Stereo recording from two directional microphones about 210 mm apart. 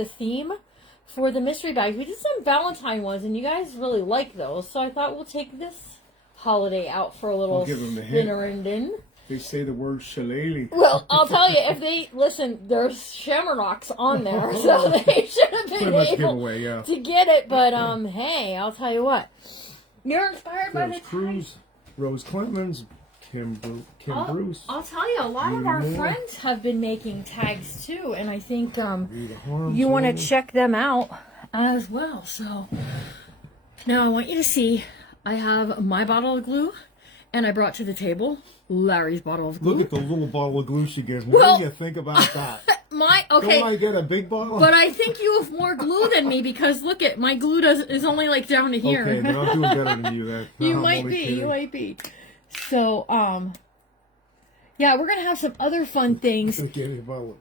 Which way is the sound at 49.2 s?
35° left (ahead or behind).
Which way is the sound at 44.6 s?
50° left (ahead or behind).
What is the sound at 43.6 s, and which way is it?
Speech, 25° left (ahead or behind).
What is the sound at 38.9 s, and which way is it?
Speech, 55° left (ahead or behind).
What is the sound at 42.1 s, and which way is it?
Speech, 50° left (ahead or behind).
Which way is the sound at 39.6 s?
25° left (ahead or behind).